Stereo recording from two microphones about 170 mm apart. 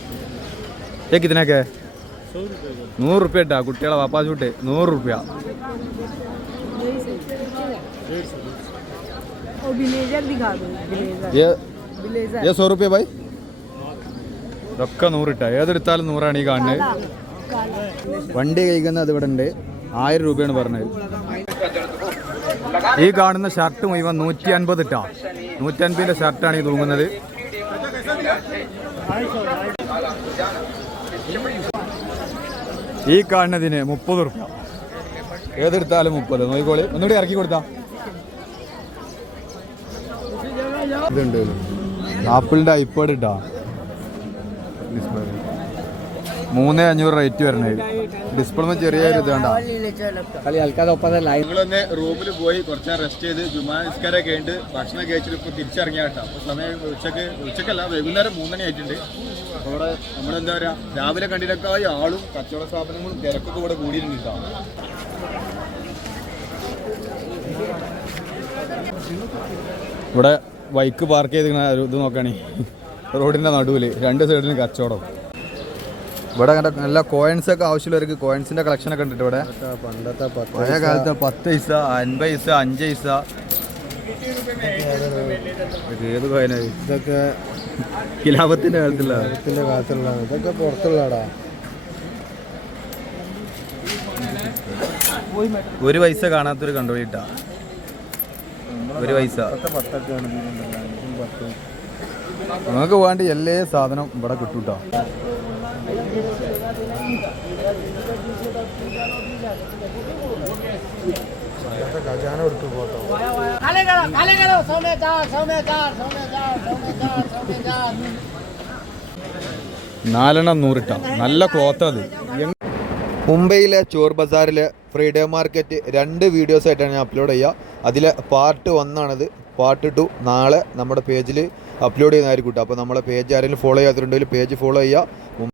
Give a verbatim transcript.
ये कितने का है? नूറ് रुपये टा कुट्टियाला वापा झूठे नूറ് रुपया दिखा दो ये ये सौ रुपये भाई रೊಕ್ಕ നൂറിട്ടാ ഏതെടുത്താലും നൂറാണ് ഈ കാണുന്നത് വണ്ടി കഴിക്കുന്നത് അത് ഇവിടെ ഉണ്ട് ആയിരം രൂപയാണ് പറഞ്ഞത് ഈ കാണുന്ന ഷർട്ട് മുഴുവൻ നൂറ്റി അൻപത് ഇട്ടാ നൂറ്റി അൻപതിൻ്റെ ഷർട്ടാണ് ഈ തൂങ്ങുന്നത് ഈ കാണുന്നതിന് മുപ്പത് റുപ്യ ഏതെടുത്താലും മുപ്പത് നോക്കിക്കോളി ഒന്നുകൂടി ഇറക്കി കൊടുത്താ ഇതുണ്ട് ആപ്പിളിൻ്റെ ഐപാഡ് ഇട്ടാ മൂന്ന് അഞ്ഞൂറ് റേറ്റ് വരണേ ഡിസ്പ്ലേ ചെറിയൊരു ഇത് വേണ്ട നിങ്ങളൊന്ന് റൂമിൽ പോയി കുറച്ച് റെസ്റ്റ് ചെയ്ത് ജുമാ നിസ്കാരം കഴിഞ്ഞിട്ട് ഭക്ഷണം കഴിച്ചിട്ട് ഇപ്പോൾ തിരിച്ചിറങ്ങിയ കേട്ടോ അപ്പോൾ സമയം ഉച്ചക്ക് ഉച്ചക്കല്ല വൈകുന്നേരം മൂന്നണി ആയിട്ടുണ്ട് അപ്പോൾ ഇവിടെ നമ്മളെന്താ പറയുക രാവിലെ കണ്ടിട്ടൊക്കെ ആളും കച്ചവട സ്ഥാപനങ്ങളും തിരക്കൊക്കെ ഇവിടെ കൂടിയിരുന്നിട്ടോ ഇവിടെ ബൈക്ക് പാർക്ക് ചെയ്തിരിക്കുന്ന ഇത് നോക്കുകയാണെ റോഡിൻ്റെ നടുവിൽ രണ്ട് സൈഡിലും കച്ചവടം ഇവിടെ കണ്ട നല്ല കോയിൻസൊക്കെ ആവശ്യമുള്ളവർക്ക് കോയിൻസിൻ്റെ കളക്ഷനൊക്കെ ഉണ്ട് ഇവിടെ പണ്ടത്തെ പഴയ കാലത്ത് പത്ത് പൈസ അൻപത് പൈസ അഞ്ച് പൈസ ഏത് കോയിനായി ഇതൊക്കെ കിലാപത്തിൻ്റെ കാലത്തുള്ള ത്തിൻ്റെ കാലത്തുള്ളതാണ് ഇതൊക്കെ പുറത്തുള്ളതാടാ ഒരു പൈസ കാണാത്തൊരു കണ്ടോളിട്ടാ ഒരു പൈസ പത്തൊക്കെ പത്ത് നമുക്ക് വേണ്ടി എല്ലാ സാധനം ഇവിടെ കിട്ടൂട്ടോ ഖജാന എടുത്തു പോട്ടോ നാലെണ്ണം നൂറിട്ടാ നല്ല ക്ലോത്ത് അത് മുംബൈയിലെ ചോർ ബസാറിലെ ഫ്രീഡേ മാർക്കറ്റ് രണ്ട് വീഡിയോസ് ആയിട്ടാണ് ഞാൻ അപ്ലോഡ് ചെയ്യുക അതിലെ പാർട്ട് വണ്ണാണിത് പാർട്ട് ടു നാളെ നമ്മുടെ പേജിൽ അപ്ലോഡ് ചെയ്യുന്നതായിരിക്കും കേട്ടോ അപ്പോൾ നമ്മളെ പേജ് ആരെങ്കിലും ഫോളോ ചെയ്യാത്തിട്ടുണ്ടെങ്കിൽ പേജ് ഫോളോ ചെയ്യുക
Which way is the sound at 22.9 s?
10° right (ahead or behind).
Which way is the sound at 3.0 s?
5° right (ahead or behind).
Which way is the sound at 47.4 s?
20° left (ahead or behind).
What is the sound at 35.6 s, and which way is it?
A man's voice, 20° left (ahead or behind).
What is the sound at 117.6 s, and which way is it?
Speech, 25° left (ahead or behind).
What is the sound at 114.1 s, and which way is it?
Speech, 30° left (ahead or behind).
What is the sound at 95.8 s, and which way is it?
Speech, centre (ahead or behind).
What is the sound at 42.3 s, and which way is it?
A man's voice, 25° left (ahead or behind).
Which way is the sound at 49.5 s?
20° left (ahead or behind).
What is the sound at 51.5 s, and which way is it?
Speech, 10° left (ahead or behind).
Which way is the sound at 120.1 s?
Centre (ahead or behind).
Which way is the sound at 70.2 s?
30° left (ahead or behind).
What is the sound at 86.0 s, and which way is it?
A man's voice, 5° right (ahead or behind).